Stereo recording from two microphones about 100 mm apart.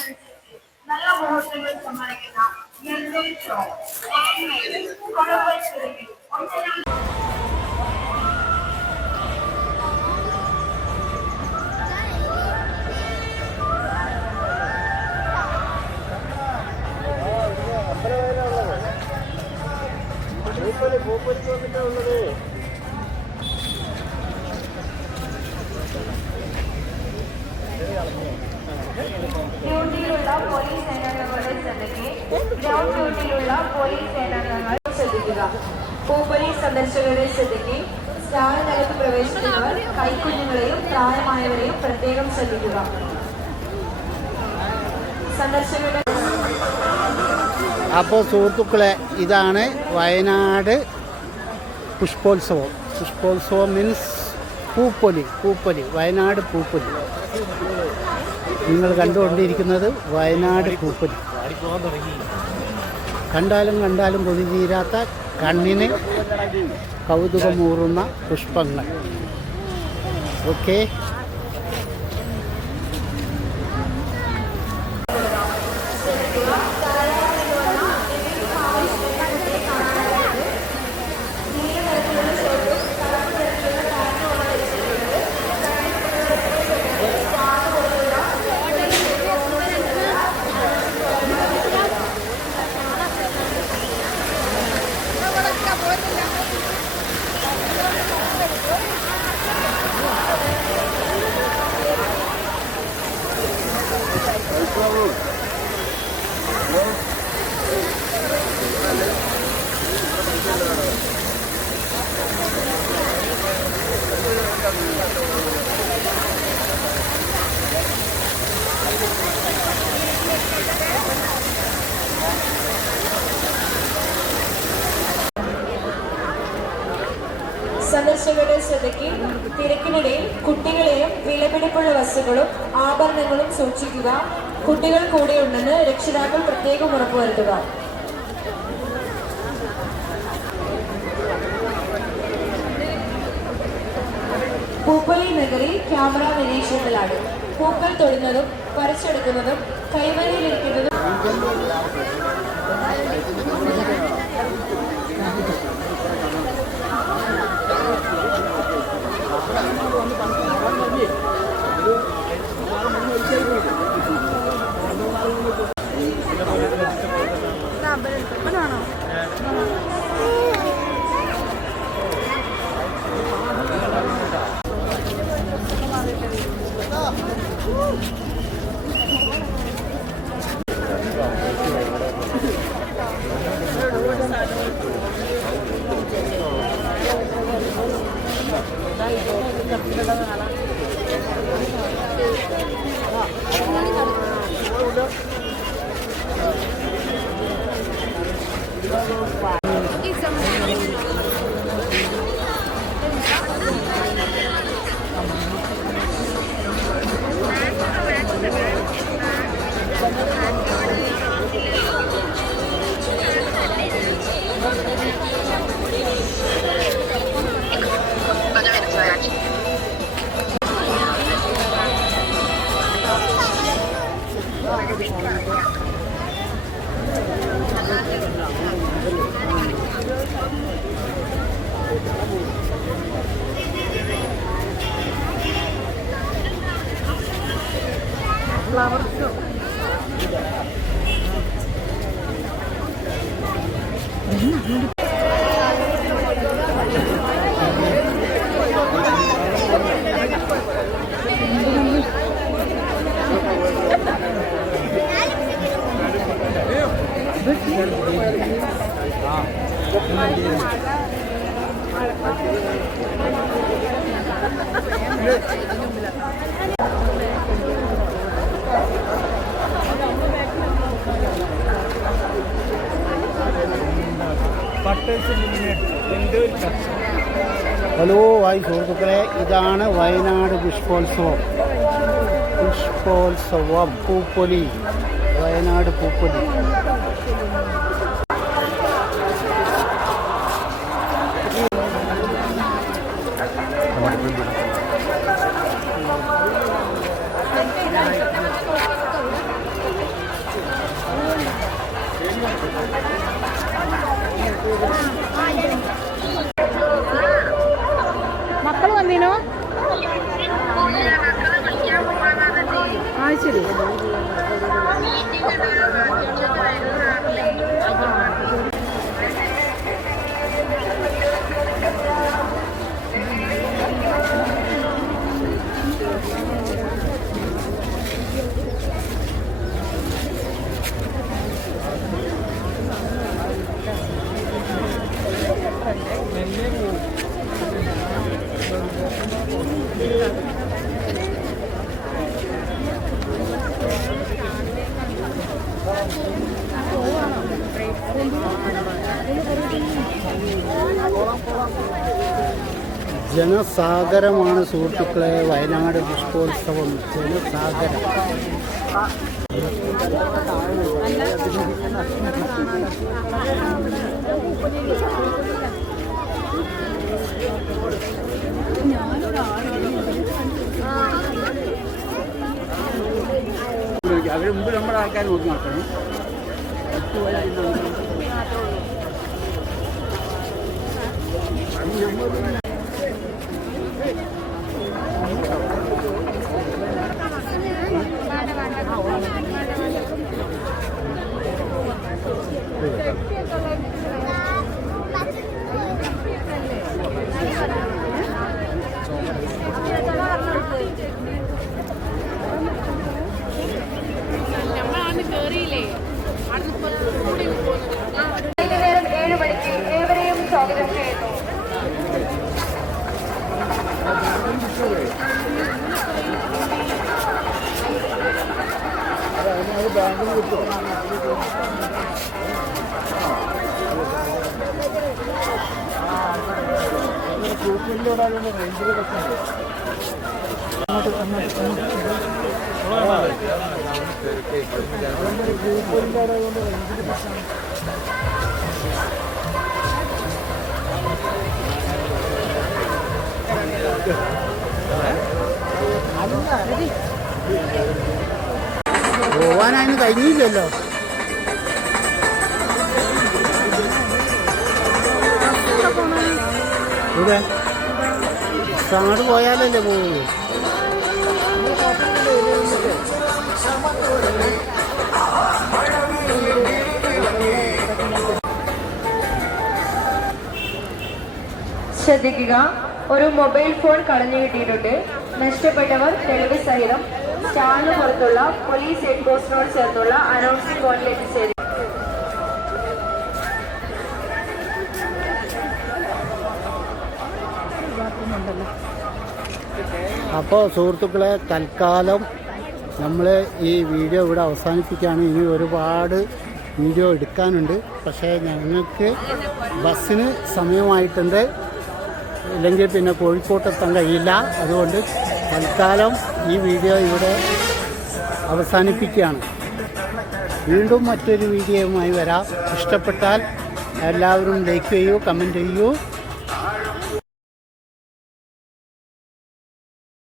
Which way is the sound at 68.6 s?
Centre (ahead or behind).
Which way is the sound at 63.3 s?
5° right (ahead or behind).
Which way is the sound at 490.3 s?
20° right (ahead or behind).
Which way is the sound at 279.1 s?
10° left (ahead or behind).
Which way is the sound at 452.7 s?
30° left (ahead or behind).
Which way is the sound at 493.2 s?
15° right (ahead or behind).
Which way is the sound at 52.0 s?
Centre (ahead or behind).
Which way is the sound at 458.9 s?
30° right (ahead or behind).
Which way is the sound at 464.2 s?
40° left (ahead or behind).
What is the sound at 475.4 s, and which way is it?
A woman's voice, 60° left (ahead or behind).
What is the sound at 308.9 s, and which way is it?
Speech, 5° right (ahead or behind).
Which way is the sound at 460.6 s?
45° left (ahead or behind).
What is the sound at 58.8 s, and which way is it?
Speech, centre (ahead or behind).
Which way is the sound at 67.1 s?
5° left (ahead or behind).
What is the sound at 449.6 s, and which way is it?
Speech, 30° right (ahead or behind).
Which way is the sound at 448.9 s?
Centre (ahead or behind).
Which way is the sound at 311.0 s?
10° right (ahead or behind).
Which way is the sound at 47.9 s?
Centre (ahead or behind).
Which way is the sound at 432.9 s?
15° right (ahead or behind).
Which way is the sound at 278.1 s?
20° left (ahead or behind).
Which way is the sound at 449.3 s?
Centre (ahead or behind).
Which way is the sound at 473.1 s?
60° left (ahead or behind).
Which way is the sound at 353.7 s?
Centre (ahead or behind).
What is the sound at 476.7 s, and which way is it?
A woman's voice, 50° left (ahead or behind).